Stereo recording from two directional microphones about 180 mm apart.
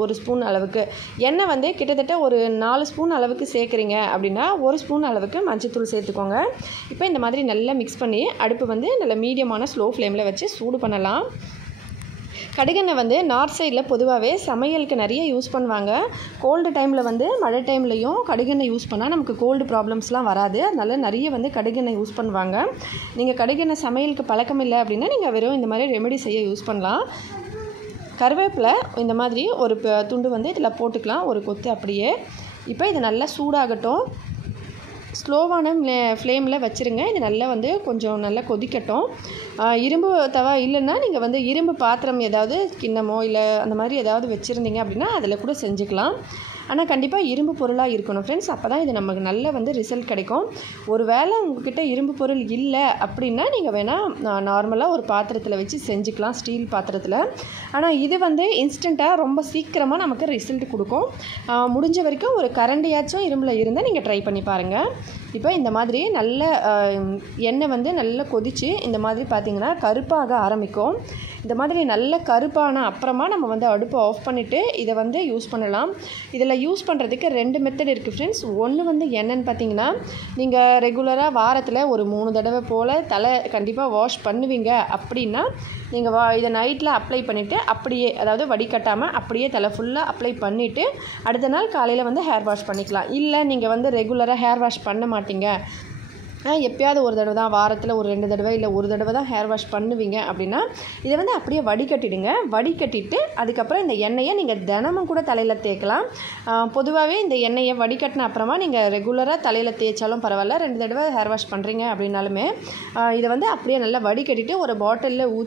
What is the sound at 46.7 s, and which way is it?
A woman's voice, 20° right (ahead or behind).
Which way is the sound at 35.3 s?
20° right (ahead or behind).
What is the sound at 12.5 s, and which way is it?
A woman's voice, 25° right (ahead or behind).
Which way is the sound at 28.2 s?
25° right (ahead or behind).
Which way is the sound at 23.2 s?
20° right (ahead or behind).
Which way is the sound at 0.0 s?
20° right (ahead or behind).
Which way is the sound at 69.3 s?
20° right (ahead or behind).